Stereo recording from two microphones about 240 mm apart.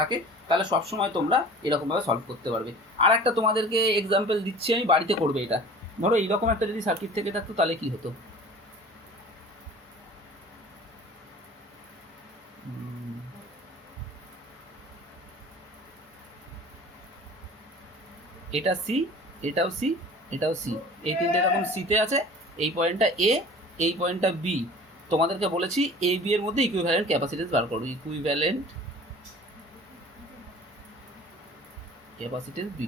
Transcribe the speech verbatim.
থাকে তাহলে সবসময় তোমরা এরকমভাবে সলভ করতে পারবে। আর একটা তোমাদেরকে এক্সাম্পল দিচ্ছি আমি, বাড়িতে করবে এটা। ধরো এইরকম একটা যদি সার্কিট থেকে থাকতো তাহলে কি হতো, এটা সি, এটাও সি, এটাও সি, এই তিনটে এরকম সিতে আছে, এই পয়েন্টটা এ, এই পয়েন্টটা বি। তোমাদেরকে বলেছি এ বি এর মধ্যে ইকুইভ্যালেন্ট ক্যাপাসিটেন্স বার করো, ইকুইভ্যালেন্ট ক্যাপাসিটেন্স বি।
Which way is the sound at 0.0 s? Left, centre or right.
Centre.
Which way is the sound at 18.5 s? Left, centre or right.
Right.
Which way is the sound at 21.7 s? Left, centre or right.
Right.